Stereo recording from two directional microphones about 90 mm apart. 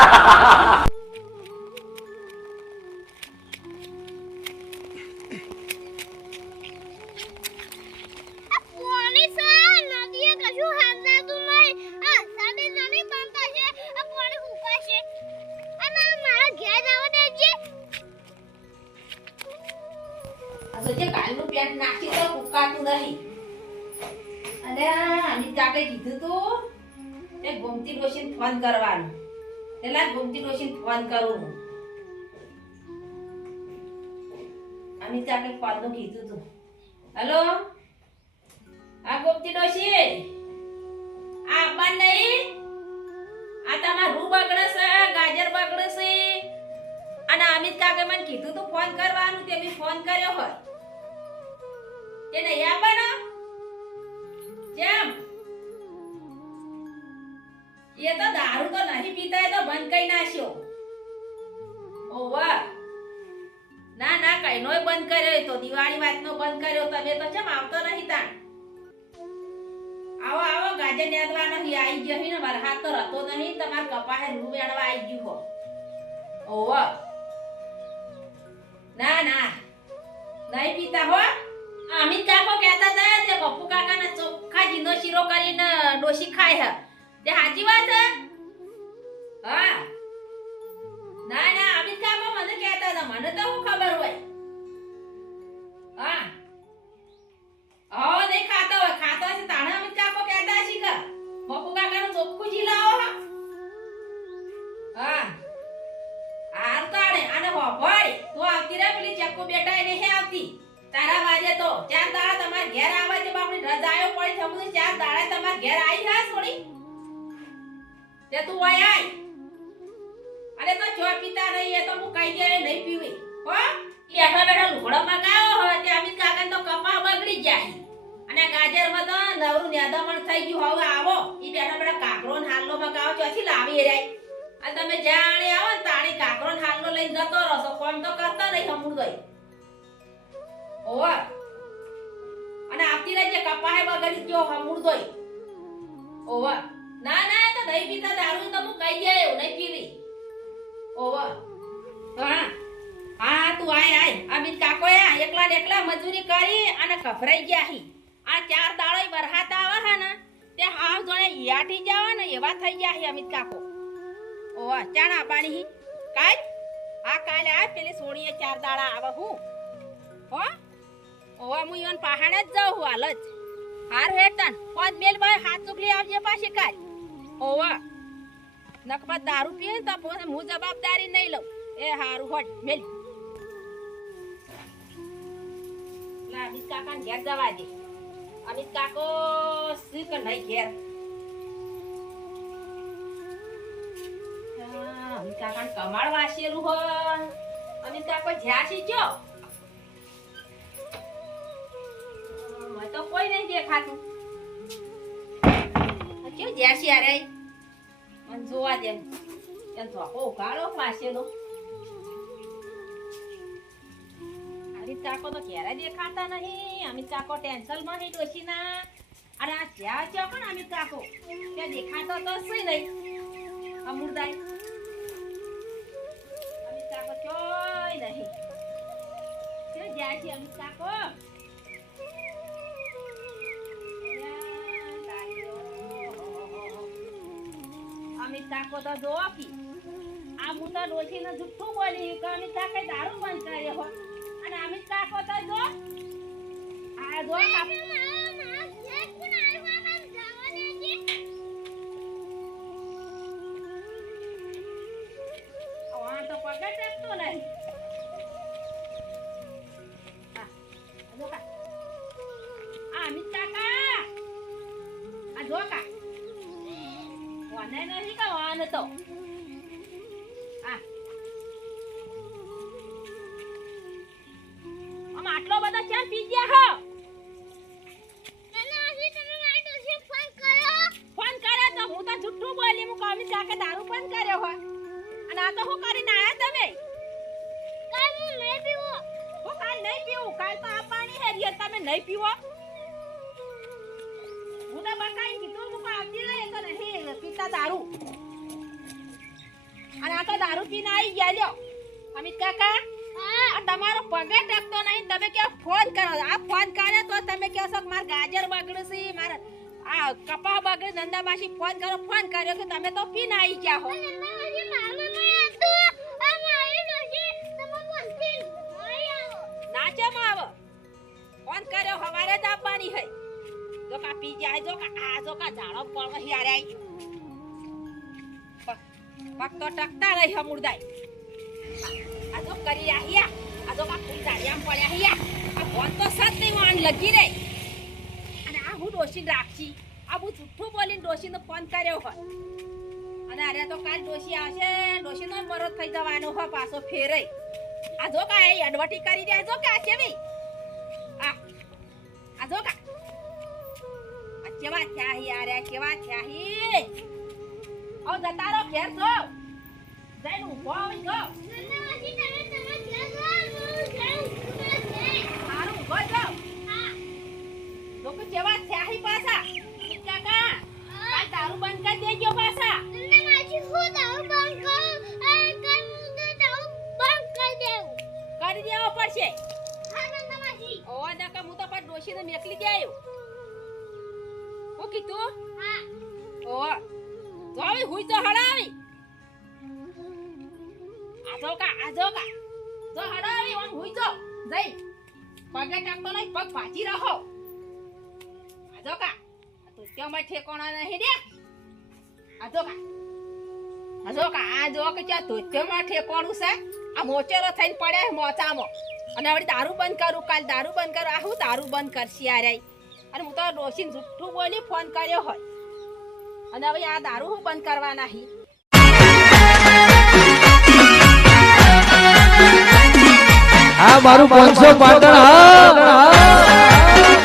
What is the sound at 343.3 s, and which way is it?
Speech, 40° left (ahead or behind).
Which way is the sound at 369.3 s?
5° right (ahead or behind).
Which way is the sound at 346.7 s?
40° left (ahead or behind).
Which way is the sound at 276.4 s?
5° right (ahead or behind).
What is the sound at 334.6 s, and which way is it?
A woman's voice, 60° left (ahead or behind).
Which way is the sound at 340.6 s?
45° left (ahead or behind).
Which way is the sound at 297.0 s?
Centre (ahead or behind).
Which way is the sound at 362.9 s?
40° left (ahead or behind).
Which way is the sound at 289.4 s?
Centre (ahead or behind).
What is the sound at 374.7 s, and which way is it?
Child singing, 50° left (ahead or behind).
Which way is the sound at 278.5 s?
65° left (ahead or behind).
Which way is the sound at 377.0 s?
40° left (ahead or behind).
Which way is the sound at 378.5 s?
15° left (ahead or behind).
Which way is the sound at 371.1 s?
Centre (ahead or behind).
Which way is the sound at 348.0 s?
55° left (ahead or behind).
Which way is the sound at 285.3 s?
25° left (ahead or behind).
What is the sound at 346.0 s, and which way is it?
A woman's voice, 30° left (ahead or behind).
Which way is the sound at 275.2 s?
5° left (ahead or behind).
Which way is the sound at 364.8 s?
Centre (ahead or behind).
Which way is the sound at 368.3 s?
5° right (ahead or behind).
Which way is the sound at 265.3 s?
5° left (ahead or behind).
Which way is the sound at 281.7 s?
Centre (ahead or behind).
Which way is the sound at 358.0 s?
5° left (ahead or behind).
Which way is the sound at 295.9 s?
25° left (ahead or behind).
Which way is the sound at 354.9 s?
Centre (ahead or behind).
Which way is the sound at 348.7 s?
45° left (ahead or behind).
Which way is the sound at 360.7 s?
20° left (ahead or behind).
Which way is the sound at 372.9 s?
60° left (ahead or behind).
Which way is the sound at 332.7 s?
45° left (ahead or behind).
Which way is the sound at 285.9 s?
10° left (ahead or behind).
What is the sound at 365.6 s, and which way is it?
Vehicle, 20° right (ahead or behind).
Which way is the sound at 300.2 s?
25° left (ahead or behind).